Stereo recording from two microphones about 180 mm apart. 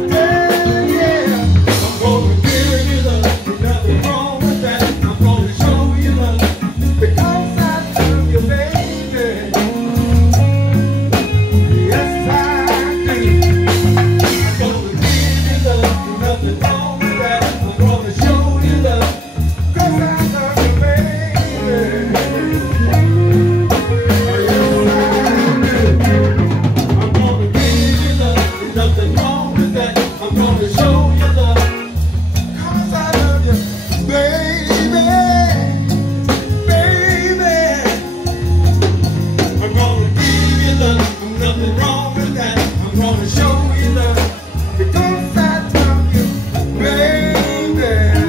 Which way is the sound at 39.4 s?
40° left (ahead or behind).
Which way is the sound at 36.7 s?
40° left (ahead or behind).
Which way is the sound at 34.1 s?
20° left (ahead or behind).